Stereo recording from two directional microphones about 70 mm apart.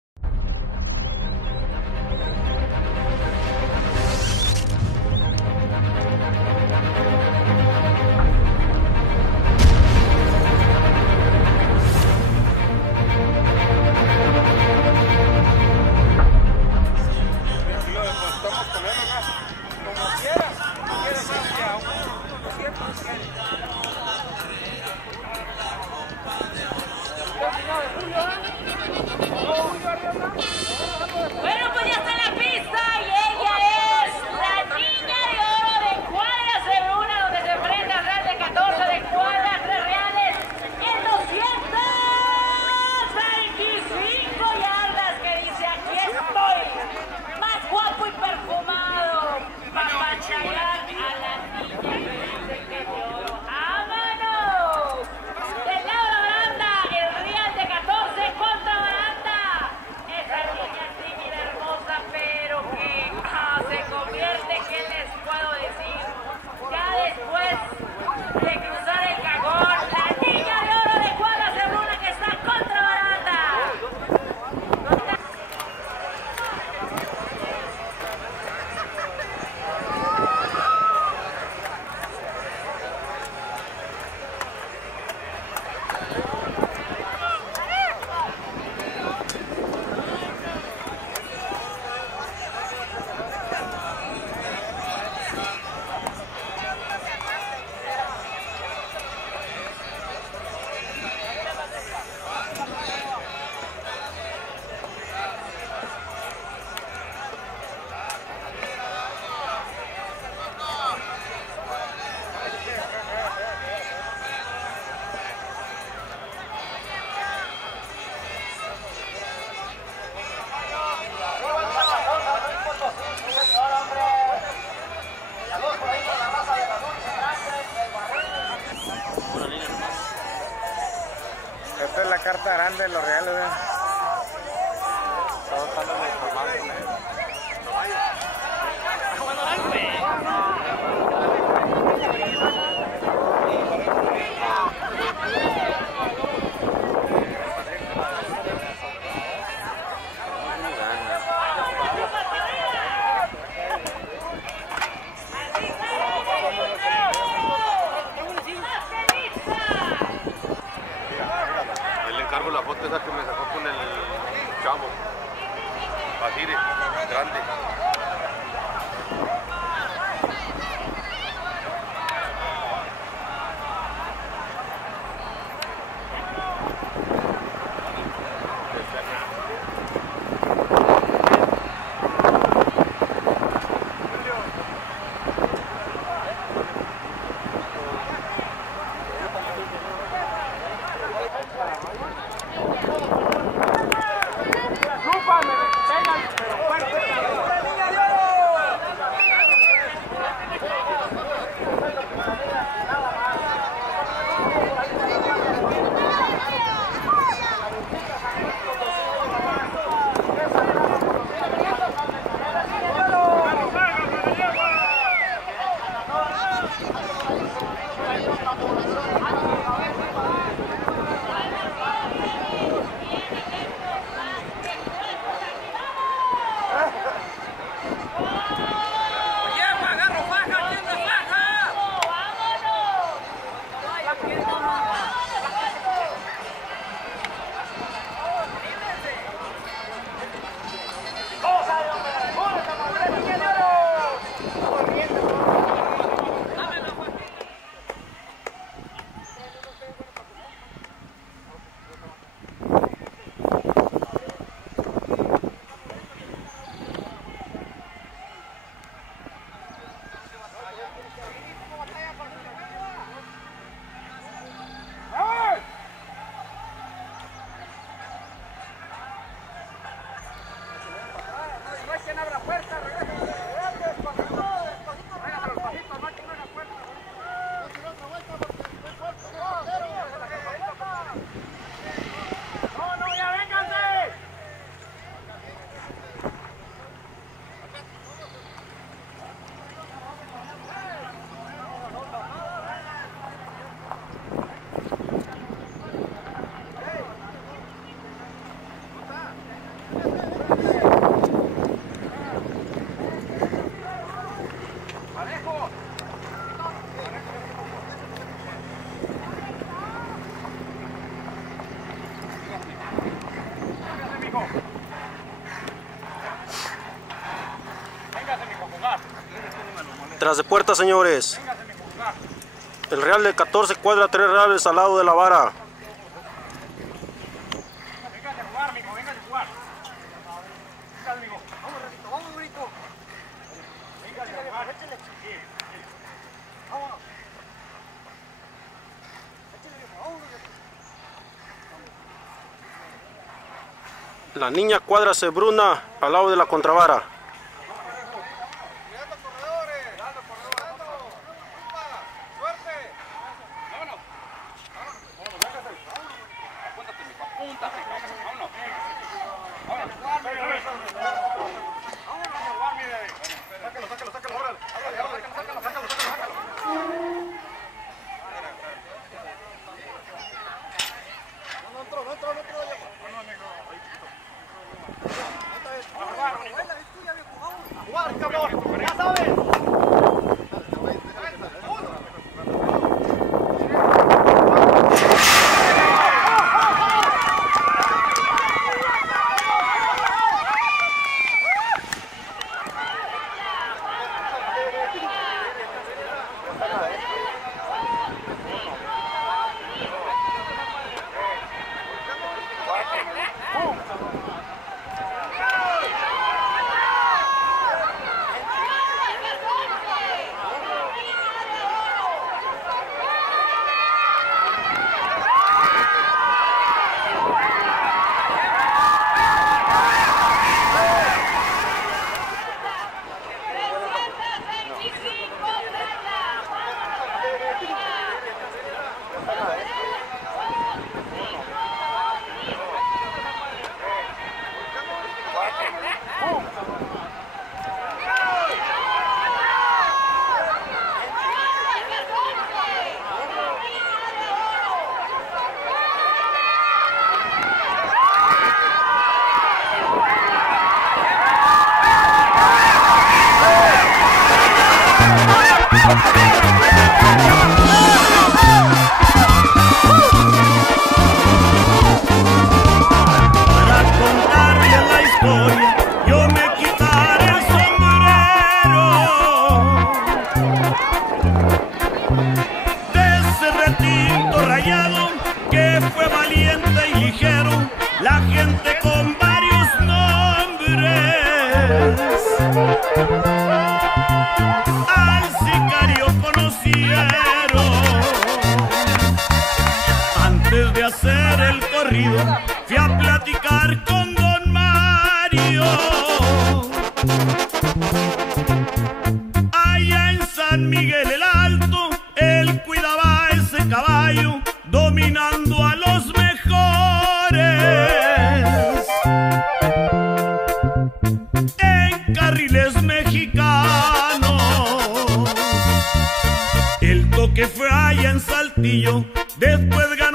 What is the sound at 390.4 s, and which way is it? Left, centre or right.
Run, centre.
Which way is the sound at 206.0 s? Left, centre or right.
Right.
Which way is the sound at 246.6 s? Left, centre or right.
Left.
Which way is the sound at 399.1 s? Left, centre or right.
Centre.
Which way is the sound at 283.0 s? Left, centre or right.
Left.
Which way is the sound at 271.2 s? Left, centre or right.
Left.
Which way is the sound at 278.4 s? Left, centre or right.
Centre.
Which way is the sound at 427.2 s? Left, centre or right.
Centre.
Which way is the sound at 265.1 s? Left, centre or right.
Left.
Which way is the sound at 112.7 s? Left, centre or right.
Left.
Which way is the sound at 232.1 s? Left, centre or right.
Centre.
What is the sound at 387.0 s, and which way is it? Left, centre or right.
Run, centre.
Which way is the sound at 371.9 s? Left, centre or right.
Left.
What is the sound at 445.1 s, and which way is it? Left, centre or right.
Run, right.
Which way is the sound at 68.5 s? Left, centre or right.
Right.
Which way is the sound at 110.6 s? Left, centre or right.
Centre.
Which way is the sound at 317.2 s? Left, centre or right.
Centre.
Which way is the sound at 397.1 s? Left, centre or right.
Centre.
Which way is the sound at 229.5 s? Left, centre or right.
Left.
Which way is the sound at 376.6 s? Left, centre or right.
Left.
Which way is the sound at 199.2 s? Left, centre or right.
Right.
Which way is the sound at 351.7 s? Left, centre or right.
Centre.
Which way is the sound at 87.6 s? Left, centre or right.
Right.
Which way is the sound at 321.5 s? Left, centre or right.
Right.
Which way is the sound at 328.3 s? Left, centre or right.
Right.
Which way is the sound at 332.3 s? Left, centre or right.
Left.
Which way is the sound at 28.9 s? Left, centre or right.
Right.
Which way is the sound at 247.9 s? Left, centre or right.
Left.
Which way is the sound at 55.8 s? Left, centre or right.
Right.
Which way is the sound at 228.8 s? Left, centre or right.
Centre.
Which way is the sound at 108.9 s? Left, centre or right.
Centre.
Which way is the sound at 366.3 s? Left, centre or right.
Right.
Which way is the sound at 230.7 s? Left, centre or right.
Left.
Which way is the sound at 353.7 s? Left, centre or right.
Centre.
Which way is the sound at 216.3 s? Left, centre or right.
Right.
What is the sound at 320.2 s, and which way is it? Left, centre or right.
Speech, centre.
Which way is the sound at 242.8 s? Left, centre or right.
Right.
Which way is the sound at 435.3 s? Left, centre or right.
Left.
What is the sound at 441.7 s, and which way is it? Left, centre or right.
Chatter, centre.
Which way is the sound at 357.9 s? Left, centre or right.
Centre.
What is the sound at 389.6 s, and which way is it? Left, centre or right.
Run, centre.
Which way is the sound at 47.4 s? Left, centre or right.
Left.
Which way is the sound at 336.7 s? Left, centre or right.
Left.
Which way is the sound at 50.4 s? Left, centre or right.
Centre.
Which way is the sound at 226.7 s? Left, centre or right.
Right.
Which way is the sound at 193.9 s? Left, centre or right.
Left.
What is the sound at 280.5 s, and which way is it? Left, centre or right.
Vehicle, left.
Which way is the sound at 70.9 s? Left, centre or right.
Right.